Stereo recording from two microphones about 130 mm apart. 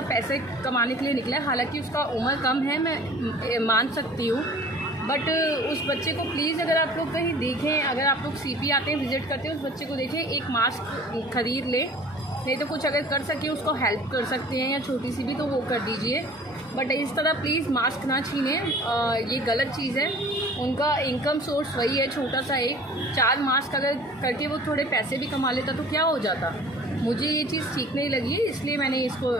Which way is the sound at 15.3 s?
25° left (ahead or behind).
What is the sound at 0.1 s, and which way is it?
A woman's voice, 25° left (ahead or behind).